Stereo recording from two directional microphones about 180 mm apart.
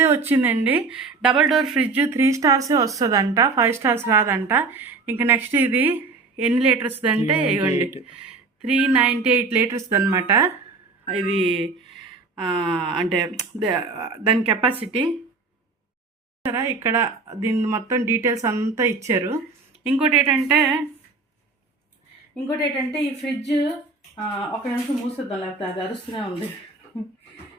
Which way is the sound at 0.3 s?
10° right (ahead or behind).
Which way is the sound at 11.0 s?
35° right (ahead or behind).